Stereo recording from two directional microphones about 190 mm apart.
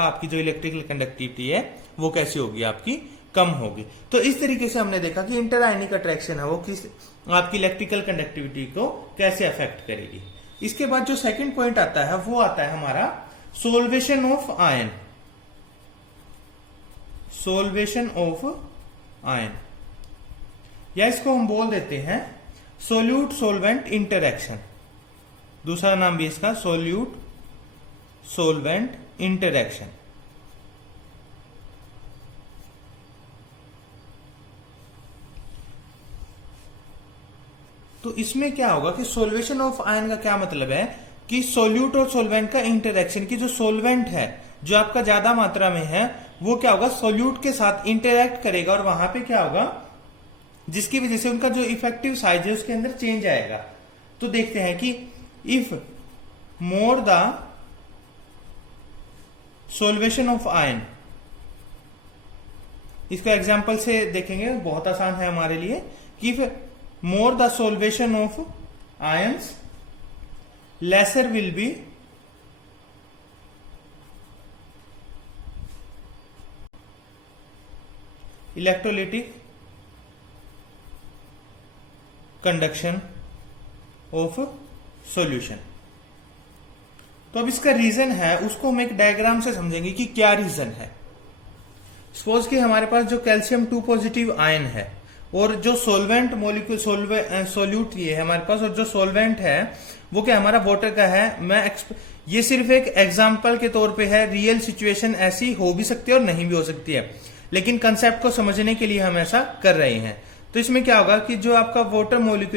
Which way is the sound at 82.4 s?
40° left (ahead or behind).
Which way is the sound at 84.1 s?
40° left (ahead or behind).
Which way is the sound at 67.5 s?
40° left (ahead or behind).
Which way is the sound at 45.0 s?
35° left (ahead or behind).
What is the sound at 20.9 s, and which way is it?
Speech, 45° left (ahead or behind).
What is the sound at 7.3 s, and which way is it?
Speech, 35° left (ahead or behind).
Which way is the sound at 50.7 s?
40° left (ahead or behind).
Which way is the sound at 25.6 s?
40° left (ahead or behind).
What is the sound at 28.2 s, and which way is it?
Speech, 40° left (ahead or behind).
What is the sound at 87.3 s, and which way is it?
A woman's voice, 45° left (ahead or behind).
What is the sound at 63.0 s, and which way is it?
A man's voice, 40° left (ahead or behind).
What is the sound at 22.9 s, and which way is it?
Speech, 50° left (ahead or behind).